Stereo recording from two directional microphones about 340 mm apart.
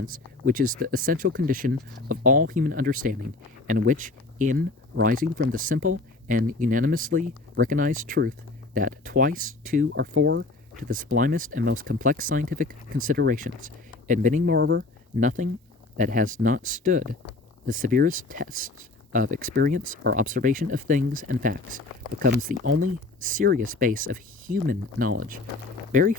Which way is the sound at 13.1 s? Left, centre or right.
Right.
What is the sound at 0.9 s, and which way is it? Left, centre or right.
Speech, right.